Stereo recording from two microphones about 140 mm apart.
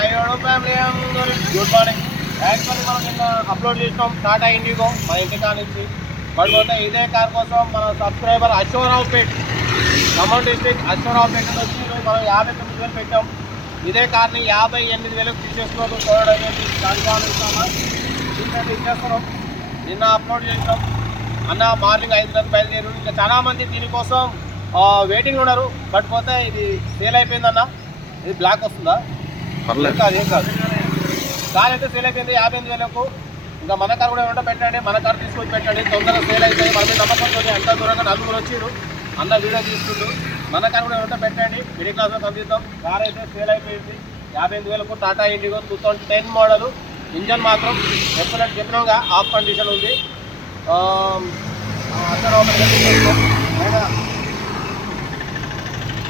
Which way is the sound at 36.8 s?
75° right (ahead or behind).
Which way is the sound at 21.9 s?
40° right (ahead or behind).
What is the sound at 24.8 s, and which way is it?
Speech, 35° right (ahead or behind).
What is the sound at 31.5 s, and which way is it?
Speech, 30° right (ahead or behind).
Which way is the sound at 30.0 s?
35° right (ahead or behind).